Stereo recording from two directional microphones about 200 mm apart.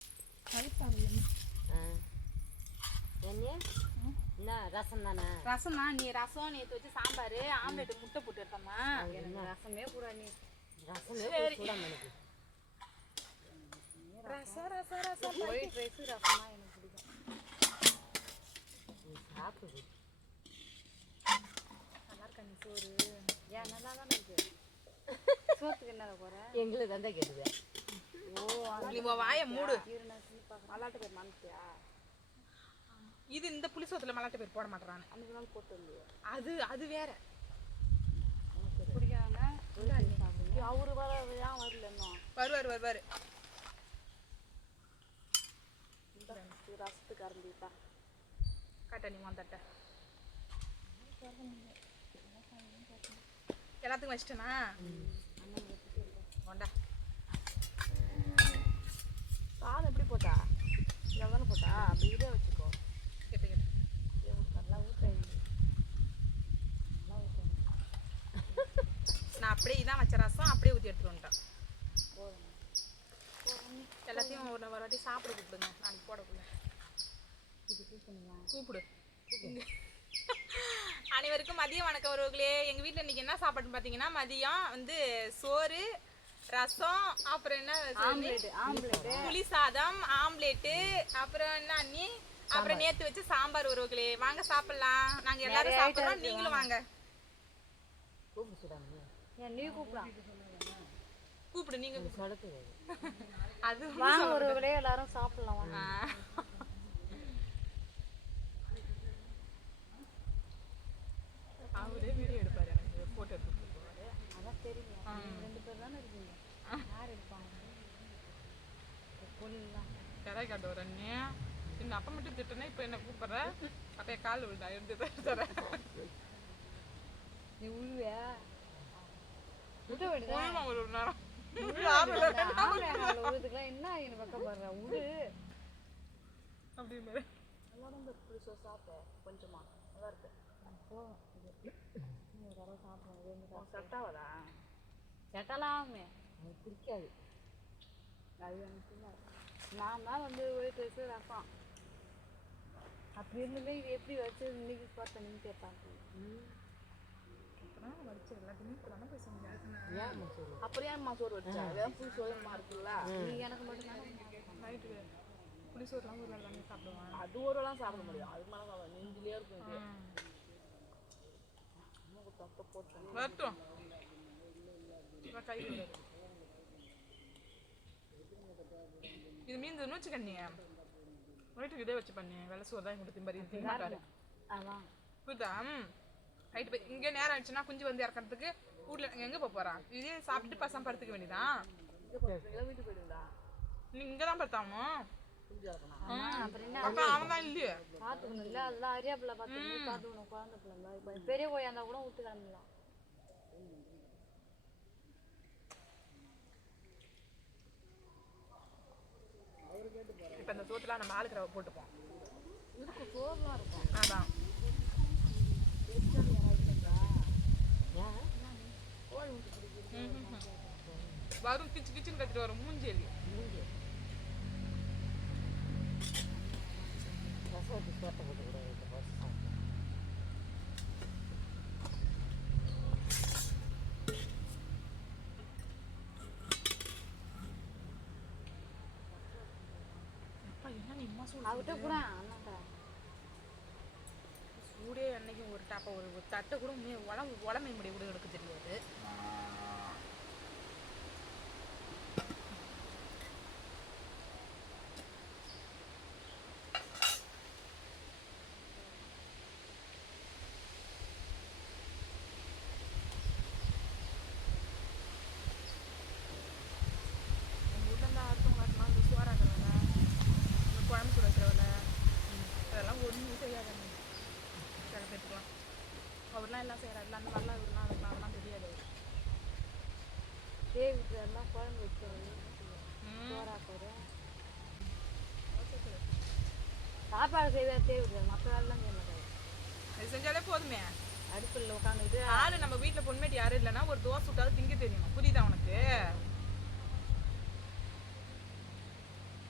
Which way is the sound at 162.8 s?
15° left (ahead or behind).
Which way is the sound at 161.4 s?
15° left (ahead or behind).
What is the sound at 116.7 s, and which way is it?
Speech, centre (ahead or behind).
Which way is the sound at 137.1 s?
5° left (ahead or behind).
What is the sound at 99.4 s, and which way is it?
A woman's voice, 5° right (ahead or behind).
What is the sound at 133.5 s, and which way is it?
A woman's voice, 10° right (ahead or behind).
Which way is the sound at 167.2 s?
15° left (ahead or behind).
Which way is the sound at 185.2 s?
Centre (ahead or behind).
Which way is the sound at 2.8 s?
10° left (ahead or behind).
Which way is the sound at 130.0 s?
10° right (ahead or behind).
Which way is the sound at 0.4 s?
45° right (ahead or behind).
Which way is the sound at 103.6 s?
Centre (ahead or behind).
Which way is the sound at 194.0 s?
5° left (ahead or behind).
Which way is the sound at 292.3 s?
5° left (ahead or behind).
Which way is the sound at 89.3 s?
Centre (ahead or behind).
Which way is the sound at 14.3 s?
Centre (ahead or behind).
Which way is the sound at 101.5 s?
5° left (ahead or behind).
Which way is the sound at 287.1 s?
10° right (ahead or behind).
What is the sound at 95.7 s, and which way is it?
A woman's voice, 10° right (ahead or behind).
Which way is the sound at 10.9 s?
20° left (ahead or behind).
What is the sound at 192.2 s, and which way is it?
Speech, 15° left (ahead or behind).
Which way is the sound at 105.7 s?
Centre (ahead or behind).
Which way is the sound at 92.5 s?
5° left (ahead or behind).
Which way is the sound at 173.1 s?
Centre (ahead or behind).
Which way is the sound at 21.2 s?
Centre (ahead or behind).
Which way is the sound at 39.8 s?
10° right (ahead or behind).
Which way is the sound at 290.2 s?
Centre (ahead or behind).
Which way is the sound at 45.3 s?
10° left (ahead or behind).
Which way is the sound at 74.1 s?
Centre (ahead or behind).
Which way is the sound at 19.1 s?
10° left (ahead or behind).